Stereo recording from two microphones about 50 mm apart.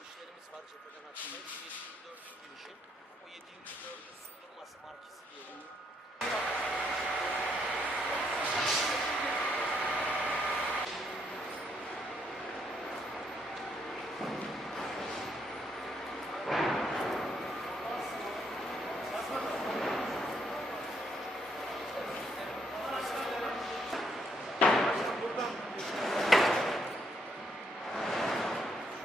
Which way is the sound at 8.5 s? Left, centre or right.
Centre.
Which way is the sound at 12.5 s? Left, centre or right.
Centre.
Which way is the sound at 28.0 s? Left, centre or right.
Centre.